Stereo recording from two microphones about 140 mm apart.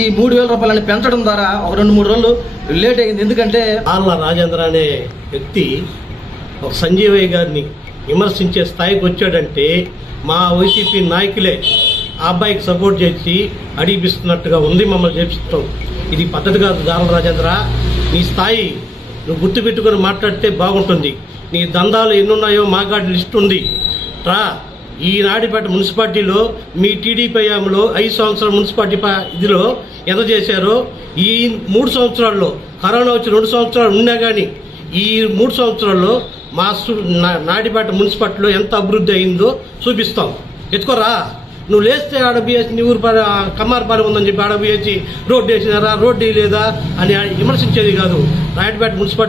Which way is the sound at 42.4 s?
25° right (ahead or behind).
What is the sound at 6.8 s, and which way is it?
Speech, 20° right (ahead or behind).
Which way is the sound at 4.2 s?
20° right (ahead or behind).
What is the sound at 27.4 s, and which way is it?
A man's voice, centre (ahead or behind).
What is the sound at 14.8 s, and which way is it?
A man's voice, centre (ahead or behind).